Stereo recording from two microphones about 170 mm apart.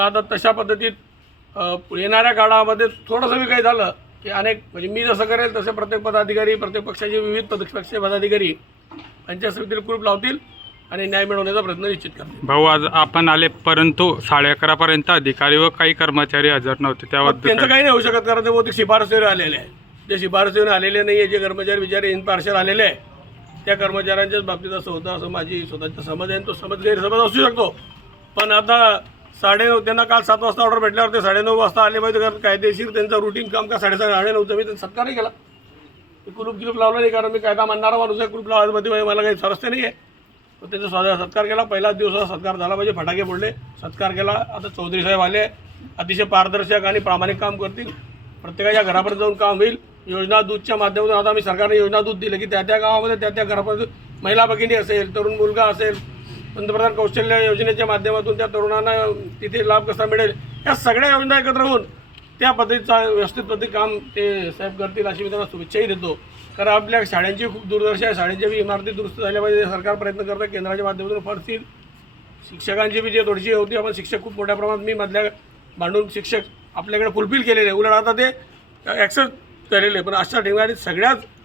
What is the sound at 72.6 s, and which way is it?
A man's voice, 15° right (ahead or behind).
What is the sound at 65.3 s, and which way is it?
A man's voice, 20° right (ahead or behind).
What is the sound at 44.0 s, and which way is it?
A man's voice, 20° right (ahead or behind).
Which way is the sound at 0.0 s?
10° right (ahead or behind).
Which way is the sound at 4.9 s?
15° right (ahead or behind).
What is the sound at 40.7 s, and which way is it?
A man's voice, 15° right (ahead or behind).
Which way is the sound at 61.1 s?
15° right (ahead or behind).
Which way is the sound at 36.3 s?
10° right (ahead or behind).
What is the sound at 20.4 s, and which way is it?
A man's voice, 15° right (ahead or behind).